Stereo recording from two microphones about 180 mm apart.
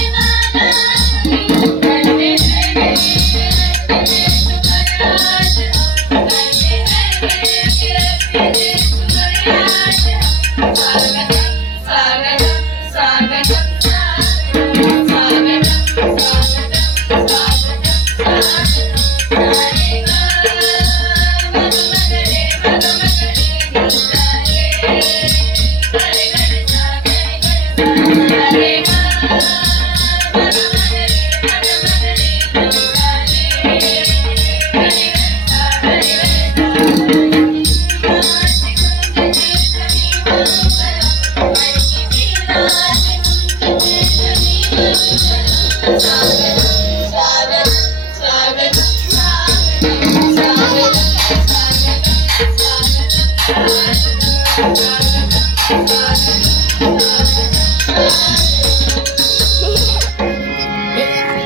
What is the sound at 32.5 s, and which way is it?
Music, 55° left (ahead or behind).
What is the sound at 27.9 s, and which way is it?
Music, 60° left (ahead or behind).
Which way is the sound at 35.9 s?
60° left (ahead or behind).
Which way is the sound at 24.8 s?
55° left (ahead or behind).